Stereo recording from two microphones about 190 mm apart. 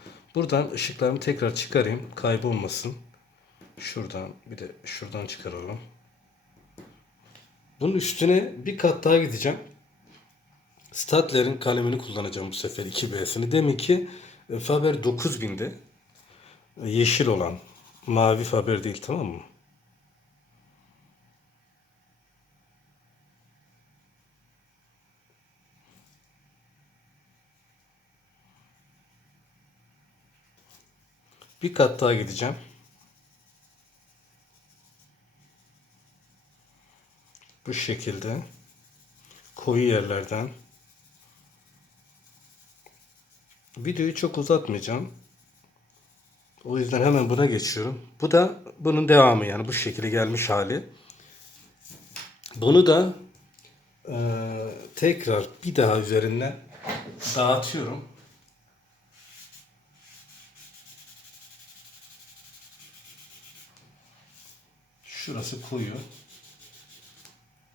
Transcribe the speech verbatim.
Buradan ışıklarımı tekrar çıkarayım. Kaybolmasın. Şuradan bir de şuradan çıkaralım. Bunun üstüne bir kat daha gideceğim. Stadler'in kalemini kullanacağım bu sefer iki B'sini. Deminki Faber dokuz binde yeşil olan, mavi Faber değil, tamam mı? Bir kat daha gideceğim. Bu şekilde koyu yerlerden. Videoyu çok uzatmayacağım. O yüzden hemen buna geçiyorum. Bu da bunun devamı, yani bu şekilde gelmiş hali. Bunu da e, tekrar bir daha üzerinden dağıtıyorum. Şurası koyu.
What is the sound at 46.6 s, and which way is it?
Speech, 40° left (ahead or behind).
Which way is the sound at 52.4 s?
25° left (ahead or behind).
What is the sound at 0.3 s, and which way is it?
Speech, 60° left (ahead or behind).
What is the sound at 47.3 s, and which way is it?
Speech, 25° left (ahead or behind).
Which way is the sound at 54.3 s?
50° left (ahead or behind).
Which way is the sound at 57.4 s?
30° left (ahead or behind).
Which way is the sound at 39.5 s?
40° left (ahead or behind).